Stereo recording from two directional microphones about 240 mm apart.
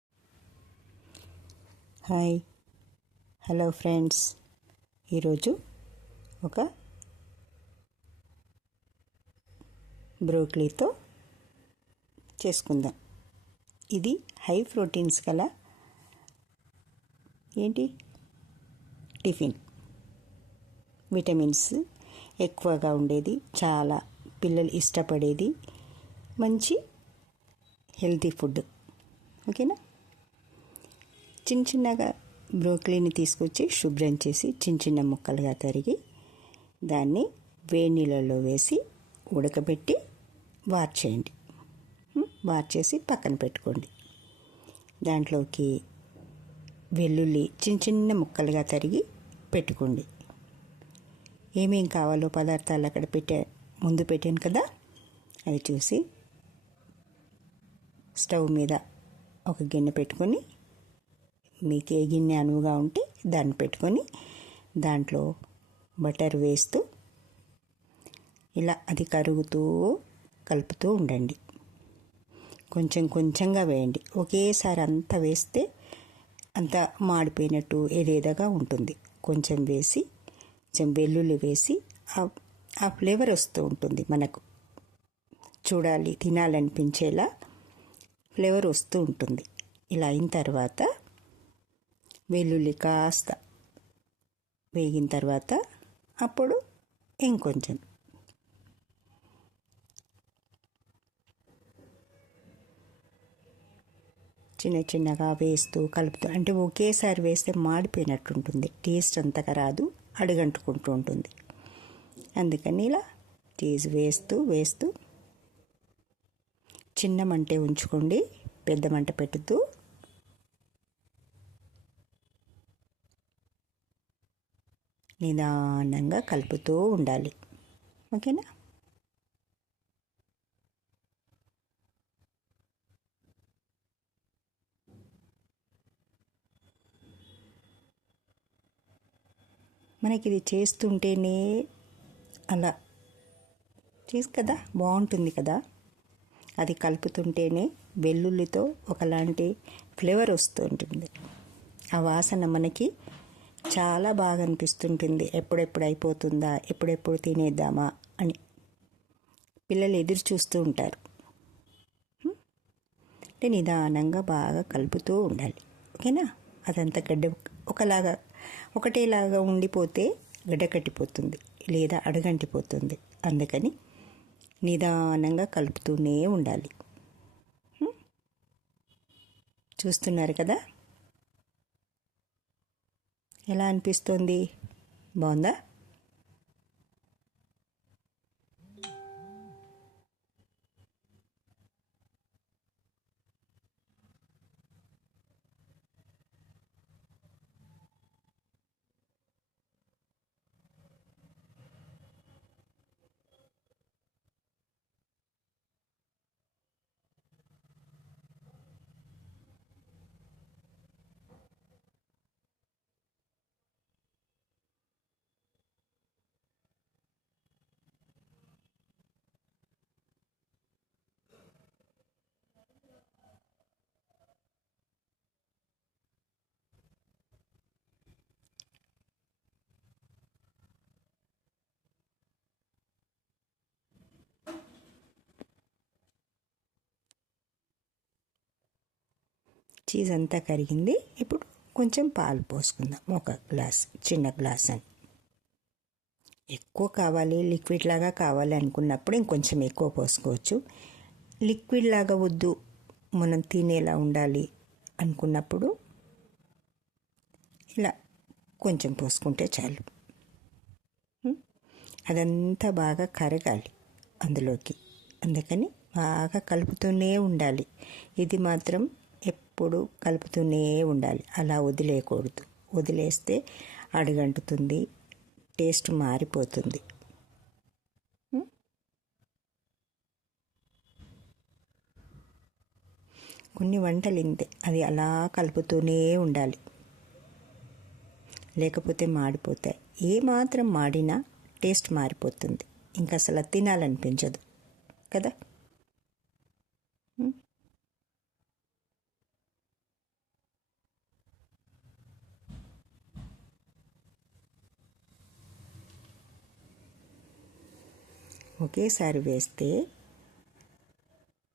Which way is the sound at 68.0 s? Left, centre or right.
Right.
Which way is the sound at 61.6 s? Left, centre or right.
Right.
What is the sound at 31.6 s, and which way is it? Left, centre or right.
Speech, right.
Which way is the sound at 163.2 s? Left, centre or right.
Right.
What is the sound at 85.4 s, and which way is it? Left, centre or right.
Speech, right.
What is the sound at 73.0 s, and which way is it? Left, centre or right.
Speech, right.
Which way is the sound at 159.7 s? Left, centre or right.
Right.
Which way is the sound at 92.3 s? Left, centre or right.
Right.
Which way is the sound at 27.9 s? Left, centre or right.
Right.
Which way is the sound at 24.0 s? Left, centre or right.
Right.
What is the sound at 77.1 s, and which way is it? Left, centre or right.
Speech, right.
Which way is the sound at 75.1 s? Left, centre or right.
Right.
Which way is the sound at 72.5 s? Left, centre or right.
Right.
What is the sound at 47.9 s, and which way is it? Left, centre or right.
Speech, right.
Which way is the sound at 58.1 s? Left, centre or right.
Right.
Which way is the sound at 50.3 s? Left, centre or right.
Right.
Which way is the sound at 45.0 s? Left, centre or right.
Right.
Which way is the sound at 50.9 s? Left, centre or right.
Right.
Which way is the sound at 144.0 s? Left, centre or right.
Right.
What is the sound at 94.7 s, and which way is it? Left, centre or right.
Speech, right.